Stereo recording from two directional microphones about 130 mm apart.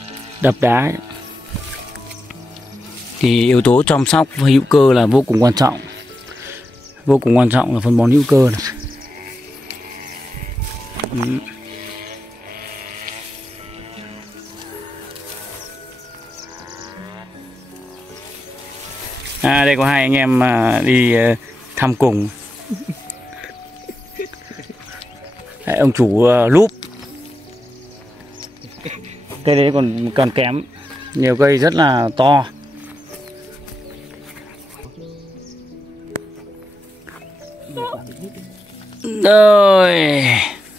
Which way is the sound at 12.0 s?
90° right.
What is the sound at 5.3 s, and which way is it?
Speech, 30° right (ahead or behind).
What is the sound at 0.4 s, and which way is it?
Speech, 15° right (ahead or behind).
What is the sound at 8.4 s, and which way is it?
Speech, 25° right (ahead or behind).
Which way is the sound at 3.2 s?
Centre (ahead or behind).